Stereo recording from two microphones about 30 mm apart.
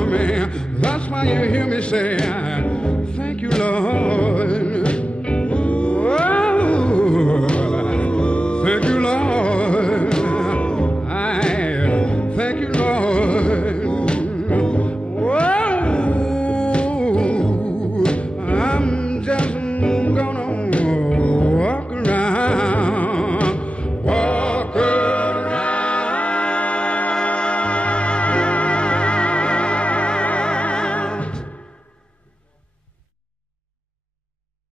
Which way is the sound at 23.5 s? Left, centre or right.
Left.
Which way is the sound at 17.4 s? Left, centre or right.
Left.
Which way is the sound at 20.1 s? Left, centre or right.
Left.